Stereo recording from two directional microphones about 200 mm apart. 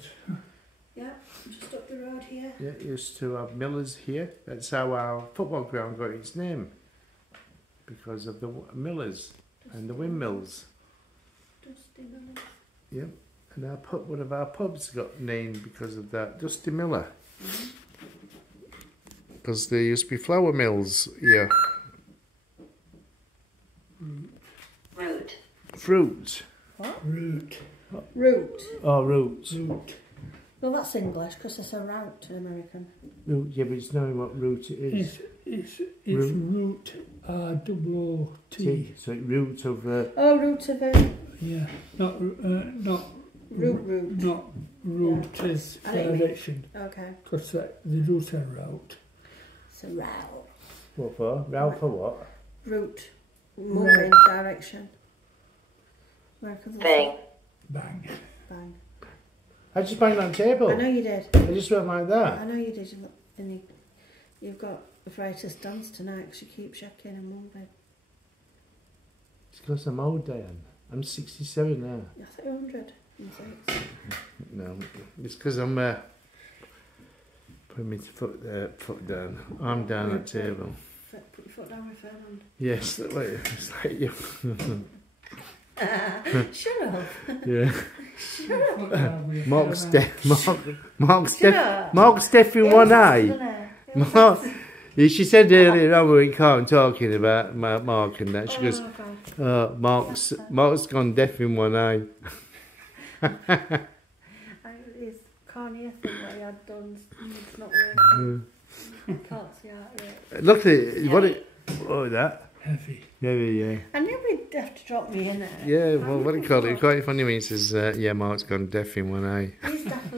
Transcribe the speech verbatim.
Yeah, just up the road here. Yeah, used to have Millers here. That's how our football ground got its name, because of the Millers Dusty and the windmills. Dusty Millers. Yep, and our pub, one of our pubs got named because of that, Dusty Miller. Because mm-hmm. there used to be flour mills here. Fruit. Fruit. What? Root. Root. Oh, roots. Root. Well, that's English because it's a route to American. Root, yeah, but it's knowing what root it is. It's, it's, it's root, R W O T. So it's root of... Uh, oh, root of... Uh, yeah, not... Uh, not root, root. Not root yeah. is direction. Okay. Because uh, the root and route. It's a route. What for? Route for what? Route. Moving right. direction. Bang. Bang. Bang. I just banged on the table. I know you did. I just went like that. I know you did. And you, you've got arthritis dance tonight because you keep shaking and moving. It's because I'm old, Diane. I'm sixty-seven now. I thought you were one hundred and six. No, it's because I'm uh, putting my foot, uh, foot down. Arm down on the table. Put your foot down with your hand. Yes, that way. It's like you. Uh, shut up. Yeah. Shut up. Mark's deaf. Mark, Mark's deaf. Mark's deaf in one eye. Mark, she said earlier on we can't talking about Mark and that. She oh, goes, oh, Mark's Mark's gone deaf in one eye. His cornea thing that he had done, it's not working. I can't see out of it. Look at it. What it? Oh, that. Heavy. Heavy, yeah. I knew we'd have to drop me in there. Yeah, well, what do you call it? Quite funny when he says, uh, yeah, Mark's gone deaf in one eye. He's deaf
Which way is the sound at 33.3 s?
5° left (ahead or behind).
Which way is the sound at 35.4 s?
45° left (ahead or behind).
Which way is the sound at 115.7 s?
10° left (ahead or behind).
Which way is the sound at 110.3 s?
15° left (ahead or behind).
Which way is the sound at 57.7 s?
45° left (ahead or behind).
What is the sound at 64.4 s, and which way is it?
Speech, 55° left (ahead or behind).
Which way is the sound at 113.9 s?
50° left (ahead or behind).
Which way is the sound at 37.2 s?
55° left (ahead or behind).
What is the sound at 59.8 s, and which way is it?
A woman's voice, 5° left (ahead or behind).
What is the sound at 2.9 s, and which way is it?
Speech, 5° right (ahead or behind).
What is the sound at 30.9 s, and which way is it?
Speech, 55° left (ahead or behind).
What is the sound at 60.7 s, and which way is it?
Speech, 50° left (ahead or behind).